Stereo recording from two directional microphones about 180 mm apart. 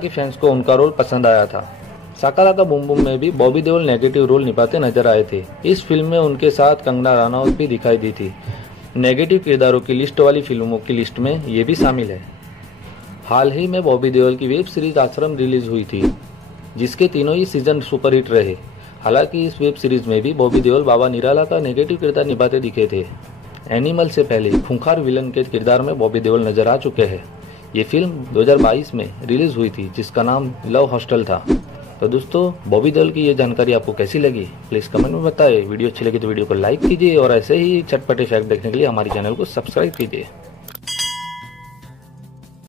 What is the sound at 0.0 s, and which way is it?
Speech, 35° left (ahead or behind).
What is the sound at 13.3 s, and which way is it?
Speech, 40° left (ahead or behind).